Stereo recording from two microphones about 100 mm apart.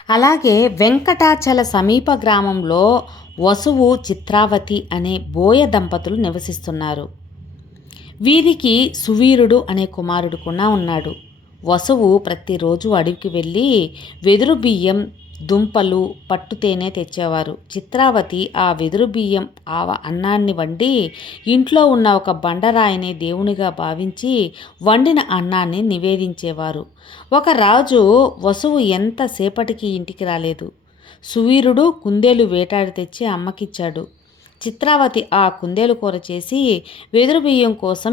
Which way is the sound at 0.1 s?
30° left (ahead or behind).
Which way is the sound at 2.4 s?
30° left (ahead or behind).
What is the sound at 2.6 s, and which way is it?
Speech, 45° left (ahead or behind).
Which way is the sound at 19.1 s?
55° left (ahead or behind).